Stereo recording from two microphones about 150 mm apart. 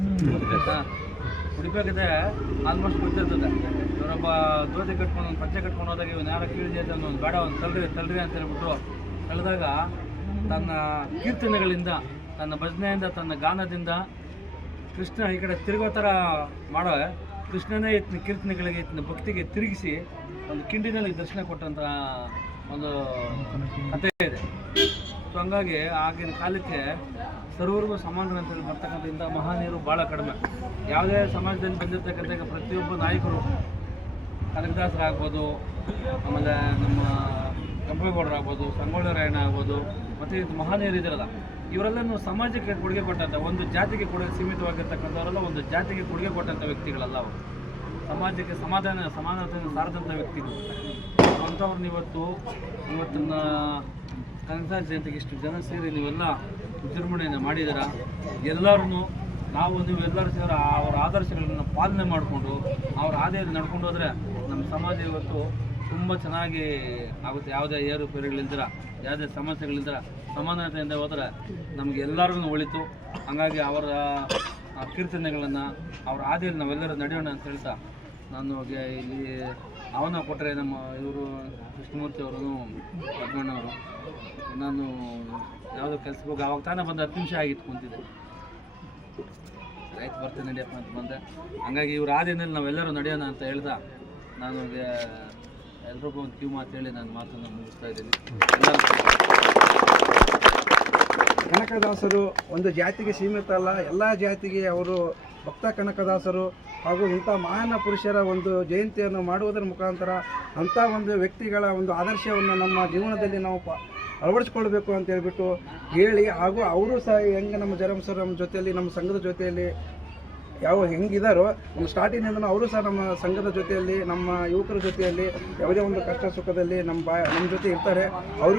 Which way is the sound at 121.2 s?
15° left (ahead or behind).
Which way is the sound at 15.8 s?
20° left (ahead or behind).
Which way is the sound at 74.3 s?
Centre (ahead or behind).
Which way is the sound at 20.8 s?
20° left (ahead or behind).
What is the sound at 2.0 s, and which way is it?
A man's voice, 20° left (ahead or behind).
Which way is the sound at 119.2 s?
10° left (ahead or behind).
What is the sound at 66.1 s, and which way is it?
Speech, 20° left (ahead or behind).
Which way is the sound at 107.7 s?
15° left (ahead or behind).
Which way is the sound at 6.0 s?
20° left (ahead or behind).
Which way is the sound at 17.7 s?
20° left (ahead or behind).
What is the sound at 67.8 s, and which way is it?
Speech, 25° left (ahead or behind).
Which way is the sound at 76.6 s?
25° left (ahead or behind).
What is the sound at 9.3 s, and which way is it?
A man's voice, 20° left (ahead or behind).